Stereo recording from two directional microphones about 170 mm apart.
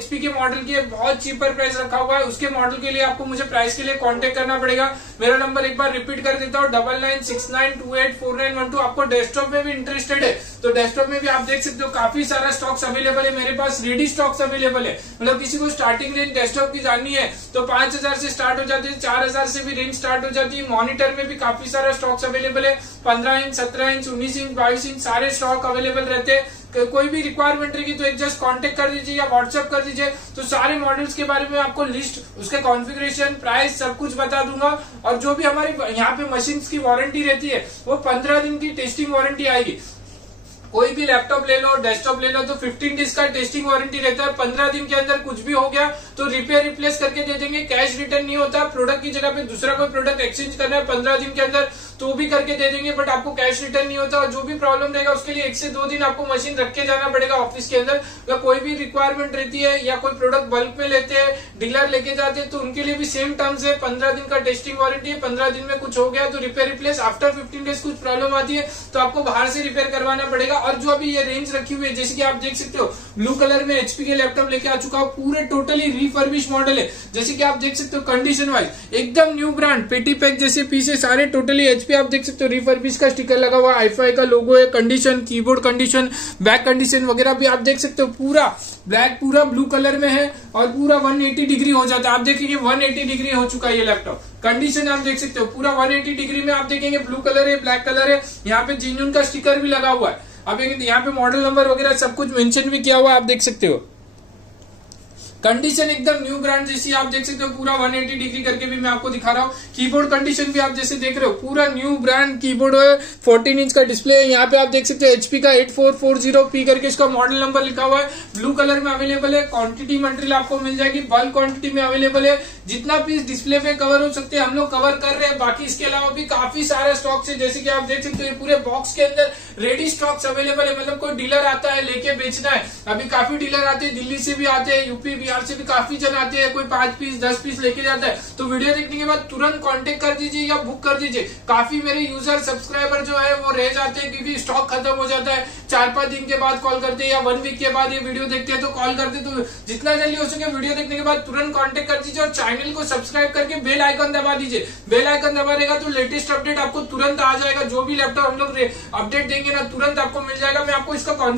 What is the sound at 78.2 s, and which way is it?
Speech, 15° left (ahead or behind).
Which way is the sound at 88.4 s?
Centre (ahead or behind).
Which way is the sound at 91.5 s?
20° left (ahead or behind).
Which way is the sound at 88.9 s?
20° left (ahead or behind).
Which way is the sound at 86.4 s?
10° right (ahead or behind).